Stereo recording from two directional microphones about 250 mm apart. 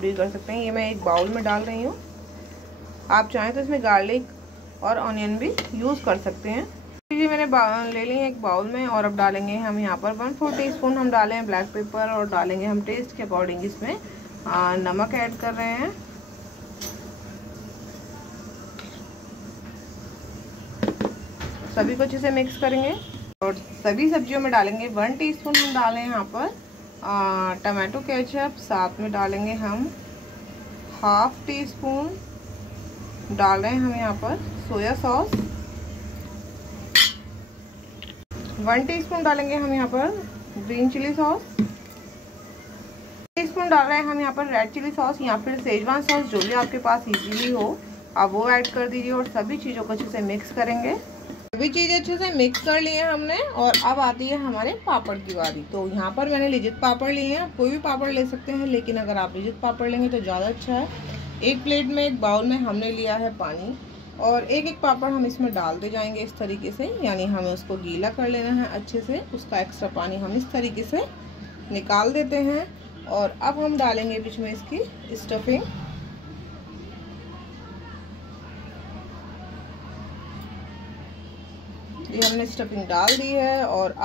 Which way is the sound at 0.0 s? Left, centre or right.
Centre.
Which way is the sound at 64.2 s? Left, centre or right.
Left.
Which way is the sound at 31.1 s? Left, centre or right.
Centre.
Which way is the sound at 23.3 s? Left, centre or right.
Centre.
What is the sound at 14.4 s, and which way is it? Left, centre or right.
Speech, centre.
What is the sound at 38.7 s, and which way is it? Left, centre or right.
A woman's voice, centre.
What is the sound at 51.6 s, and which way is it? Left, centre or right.
A woman's voice, left.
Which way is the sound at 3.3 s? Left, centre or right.
Centre.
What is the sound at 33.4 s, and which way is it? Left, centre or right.
A woman's voice, centre.